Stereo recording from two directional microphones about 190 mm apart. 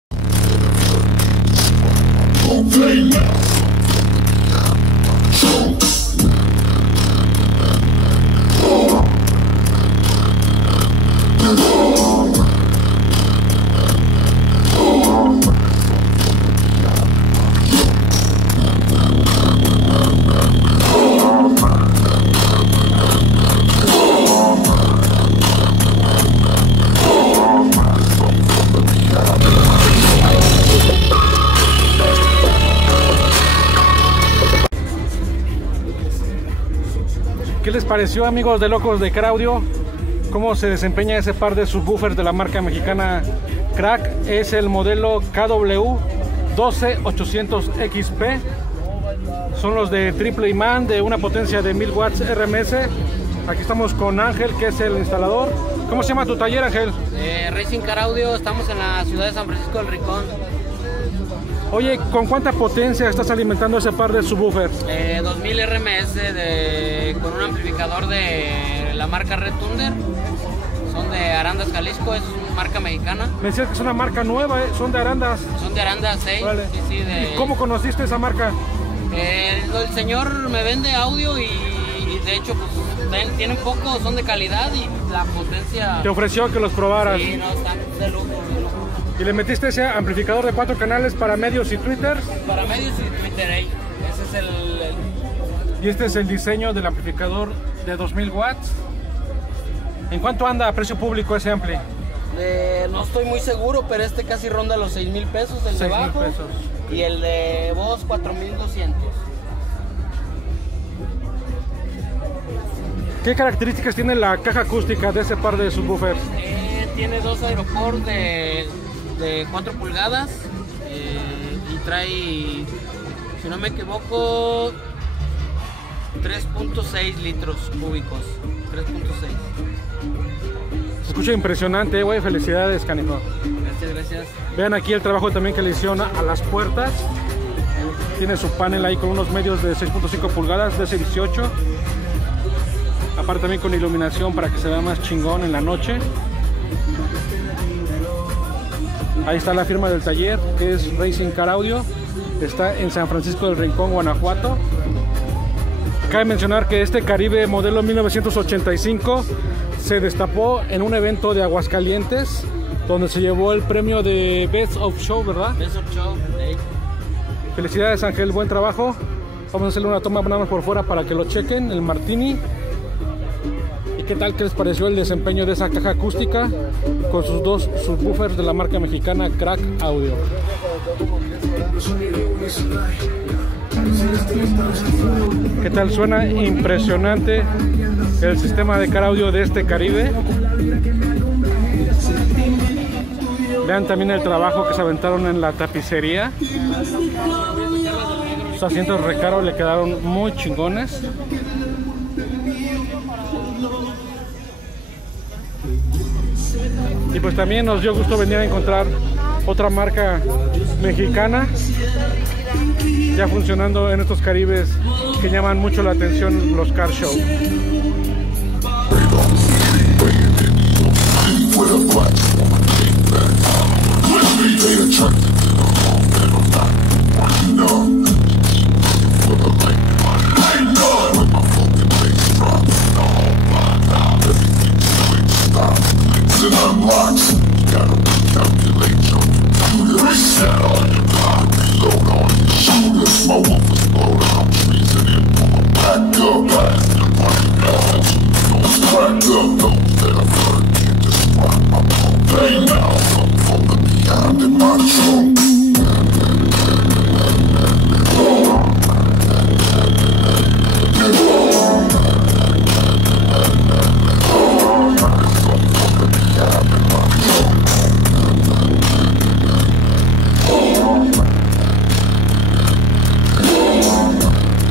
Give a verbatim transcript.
¿Qué les pareció, amigos de Locos de Craudio? ¿Cómo se desempeña ese par de subwoofers de la marca mexicana Crack? Es el modelo K W doce ochocientos X P. Son los de triple imán de una potencia de mil watts R M S. Aquí estamos con Ángel, que es el instalador. ¿Cómo se llama tu taller, Ángel? Eh, Racing Car Audio. Estamos en la ciudad de San Francisco del Rincón. Oye, ¿con cuánta potencia estás alimentando ese par de subwoofers? Eh, dos mil R M S de, con un amplificador de la marca Red Thunder. Son de Arandas, Jalisco, es una marca mexicana. Me decías que es una marca nueva, ¿eh? Son de Arandas. Son de Arandas, ¿eh? Vale. Sí, sí, de... ¿Y cómo conociste esa marca? Eh, el señor me vende audio y, y de hecho pues tienen poco, son de calidad y la potencia... Te ofreció que los probaras. Sí, no, están de lujo, de lujo. ¿Y le metiste ese amplificador de cuatro canales para medios y Twitter? Para medios y Twitter, ¿eh? Ese es el, el... Y este es el diseño del amplificador de dos mil watts. ¿En cuánto anda a precio público ese ampli? Eh, no estoy muy seguro, pero este casi ronda los seis mil pesos, el de bajo. Pesos. Y el de voz cuatro mil doscientos. ¿Qué características tiene la caja acústica de ese par de subwoofers? Eh, tiene dos aeroports de, de cuatro pulgadas eh, y trae, si no me equivoco, tres punto seis litros cúbicos. tres punto seis. Se escucha impresionante, güey. Felicidades, canijo. Gracias, gracias. Vean aquí el trabajo también que le hicieron a las puertas. Tiene su panel ahí con unos medios de seis punto cinco pulgadas, D C dieciocho. Aparte también con iluminación para que se vea más chingón en la noche. Ahí está la firma del taller, que es Racing Car Audio. Está en San Francisco del Rincón, Guanajuato. Cabe mencionar que este Caribe modelo mil novecientos ochenta y cinco se destapó en un evento de Aguascalientes, donde se llevó el premio de Best of Show, ¿verdad? Best of Show, sí. Felicidades, Ángel, buen trabajo. Vamos a hacerle una toma nada más por fuera para que lo chequen, el Martini. ¿Y qué tal, qué les pareció el desempeño de esa caja acústica con sus dos subwoofers de la marca mexicana Crack Audio? ¿Qué tal suena? Impresionante el sistema de car audio de este Caribe. Vean también el trabajo que se aventaron en la tapicería. Los asientos recaro le quedaron muy chingones. Y pues también nos dio gusto venir a encontrar otra marca mexicana ya funcionando en estos Caribes que llaman mucho la atención, los car show.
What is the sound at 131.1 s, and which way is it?
Speech, 15° left (ahead or behind).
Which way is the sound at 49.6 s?
5° left (ahead or behind).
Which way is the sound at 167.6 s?
5° left (ahead or behind).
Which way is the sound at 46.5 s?
10° left (ahead or behind).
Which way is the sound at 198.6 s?
10° right (ahead or behind).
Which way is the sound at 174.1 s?
25° left (ahead or behind).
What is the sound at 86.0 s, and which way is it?
Speech, 5° left (ahead or behind).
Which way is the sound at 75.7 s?
Centre (ahead or behind).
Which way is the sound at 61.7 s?
5° left (ahead or behind).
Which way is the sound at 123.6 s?
Centre (ahead or behind).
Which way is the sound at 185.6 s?
5° left (ahead or behind).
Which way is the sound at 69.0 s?
5° left (ahead or behind).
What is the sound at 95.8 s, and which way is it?
Speech, 10° left (ahead or behind).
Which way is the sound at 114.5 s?
10° left (ahead or behind).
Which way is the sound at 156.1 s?
Centre (ahead or behind).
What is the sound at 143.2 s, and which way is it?
Speech, 5° left (ahead or behind).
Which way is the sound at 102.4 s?
55° right (ahead or behind).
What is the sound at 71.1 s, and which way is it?
Speech, 5° left (ahead or behind).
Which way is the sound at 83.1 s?
5° left (ahead or behind).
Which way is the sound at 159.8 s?
15° left (ahead or behind).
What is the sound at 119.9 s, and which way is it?
Speech, centre (ahead or behind).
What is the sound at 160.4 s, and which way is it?
Speech, 10° left (ahead or behind).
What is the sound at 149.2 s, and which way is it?
Speech, 15° left (ahead or behind).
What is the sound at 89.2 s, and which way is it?
Speech, 10° left (ahead or behind).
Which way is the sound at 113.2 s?
20° left (ahead or behind).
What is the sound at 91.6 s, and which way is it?
A man's voice, 5° left (ahead or behind).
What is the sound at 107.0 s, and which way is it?
Speech, 45° right (ahead or behind).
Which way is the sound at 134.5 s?
5° left (ahead or behind).